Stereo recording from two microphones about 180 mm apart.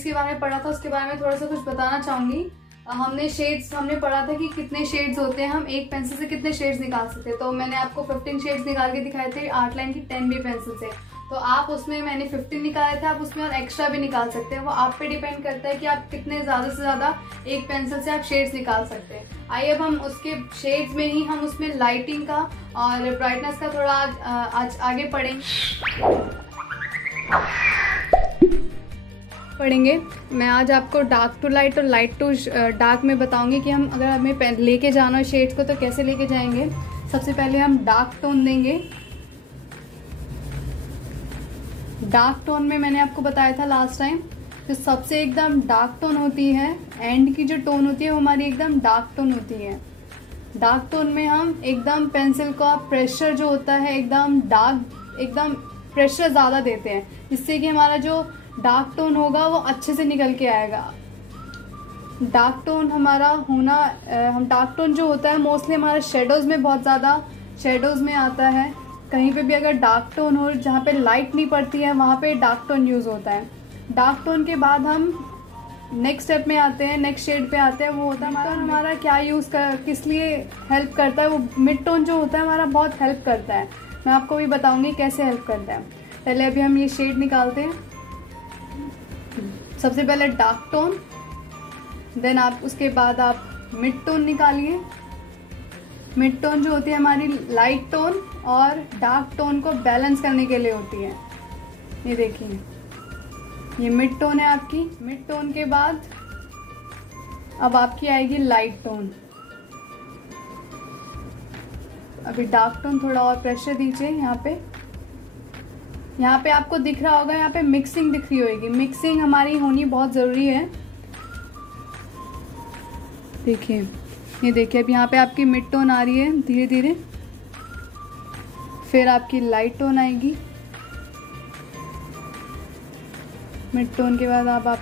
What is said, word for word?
इसके बारे में पढ़ा था उसके बारे में थोड़ा सा कुछ बताना चाहूँगी। हमने शेड्स हमने पढ़ा था कि कितने शेड्स होते हैं, हम एक पेंसिल से कितने शेड्स निकाल सकते हैं। तो मैंने आपको पंद्रह शेड्स निकाल के दिखाए थे आर्ट लाइन की टेन बी पेंसिल से। तो आप उसमें मैंने पंद्रह निकाले थे, आप उसमें और एक्स्ट्रा भी निकाल सकते हैं। वो आप पे डिपेंड करता है कि आप कितने ज़्यादा से ज़्यादा एक पेंसिल से आप शेड्स निकाल सकते हैं। आइए अब हम उसके शेड्स में ही हम उसमें लाइटिंग का और ब्राइटनेस का थोड़ा आज, आज आगे पढ़ेंगे पढ़ेंगे मैं आज आपको डार्क टू लाइट और लाइट टू डार्क में बताऊंगी कि हम अगर हमें लेके जाना है शेड्स को तो कैसे लेके जाएंगे। सबसे पहले हम डार्क टोन देंगे। डार्क टोन में मैंने आपको बताया था लास्ट टाइम, जो सबसे एकदम डार्क टोन होती है, एंड की जो टोन होती है वो हमारी एकदम डार्क टोन होती है। डार्क टोन में हम एकदम पेंसिल का प्रेशर जो होता है एकदम डार्क एकदम प्रेशर ज़्यादा देते हैं, जिससे कि हमारा जो डार्क टोन होगा वो अच्छे से निकल के आएगा। डार्क टोन हमारा होना हम डार्क टोन जो होता है मोस्टली हमारा शेडोज़ में बहुत ज़्यादा शेडोज़ में आता है। कहीं पे भी अगर डार्क टोन हो जहाँ पे लाइट नहीं पड़ती है वहाँ पे डार्क टोन यूज़ होता है। डार्क टोन के बाद हम नेक्स्ट स्टेप में आते हैं, नेक्स्ट शेड पे आते हैं। वो होता है हमारा हमारा क्या यूज़ कर किस लिए हेल्प करता है। वो मिड टोन जो होता है हमारा बहुत हेल्प करता है। मैं आपको भी बताऊँगी कैसे हेल्प करता है। पहले अभी हम ये शेड निकालते हैं। सबसे पहले डार्क टोन, देन आप उसके बाद आप मिड टोन निकालिए। मिड टोन जो होती है हमारी लाइट टोन और डार्क टोन को बैलेंस करने के लिए होती है। ये देखिए ये मिड टोन है आपकी। मिड टोन के बाद अब आपकी आएगी लाइट टोन। अभी डार्क टोन थोड़ा और प्रेशर दीजिए। यहाँ पे यहाँ पे आपको दिख रहा होगा, यहाँ पे मिक्सिंग दिख रही होगी। मिक्सिंग हमारी होनी बहुत ज़रूरी है। देखिए ये देखिए अब यहाँ पे आपकी मिड टोन आ रही है धीरे धीरे, फिर आपकी लाइट टोन आएगी। मिड टोन के बाद आप, आप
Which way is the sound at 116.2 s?
45° left (ahead or behind).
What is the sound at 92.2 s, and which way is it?
Speech, 45° left (ahead or behind).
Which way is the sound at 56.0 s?
45° left (ahead or behind).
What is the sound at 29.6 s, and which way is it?
A woman's voice, 60° left (ahead or behind).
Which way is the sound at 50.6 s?
45° left (ahead or behind).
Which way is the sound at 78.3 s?
25° left (ahead or behind).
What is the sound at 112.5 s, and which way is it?
A woman's voice, 45° left (ahead or behind).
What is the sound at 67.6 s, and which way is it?
A woman's voice, 40° left (ahead or behind).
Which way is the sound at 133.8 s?
45° left (ahead or behind).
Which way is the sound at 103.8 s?
40° left (ahead or behind).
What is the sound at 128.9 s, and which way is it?
A woman's voice, 50° left (ahead or behind).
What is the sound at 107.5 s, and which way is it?
A woman's voice, 40° left (ahead or behind).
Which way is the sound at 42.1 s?
45° left (ahead or behind).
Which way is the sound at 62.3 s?
45° left (ahead or behind).